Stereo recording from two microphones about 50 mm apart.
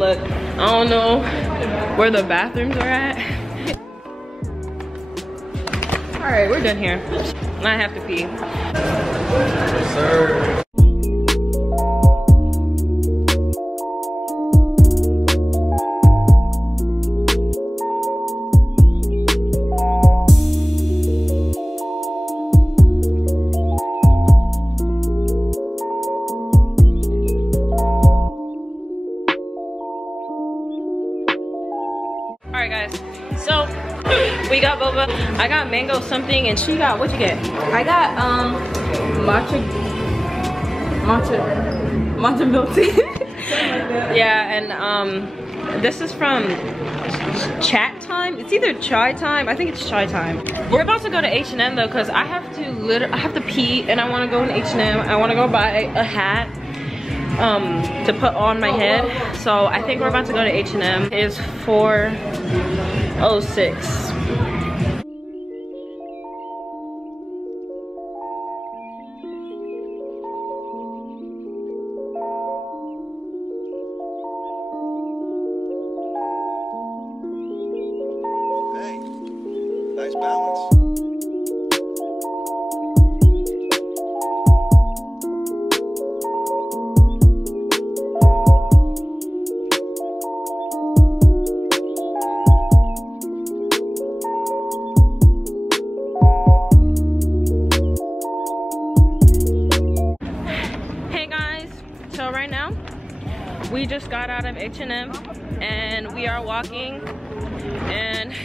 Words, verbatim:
Look, I don't know where the bathrooms are at. All right, we're done here. And I have to pee. Yes, sir. Alright guys, so we got boba. I got mango something and she got, what'd you get? I got um matcha matcha matcha milk tea. Yeah, and um this is from Chat Time. It's either Chai Time. I think it's Chai Time. We're about to go to H and M though, because I have to literally I have to pee and I want to go in H and M. I want to go buy a hat um to put on my head, so I think we're about to go to H and M. It is four oh six. Hey, nice balance. We just got out of H and M and we are walking and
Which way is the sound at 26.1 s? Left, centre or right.
Centre.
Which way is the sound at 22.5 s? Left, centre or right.
Centre.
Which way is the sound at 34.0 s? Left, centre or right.
Centre.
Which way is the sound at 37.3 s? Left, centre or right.
Centre.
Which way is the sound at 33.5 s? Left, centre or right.
Centre.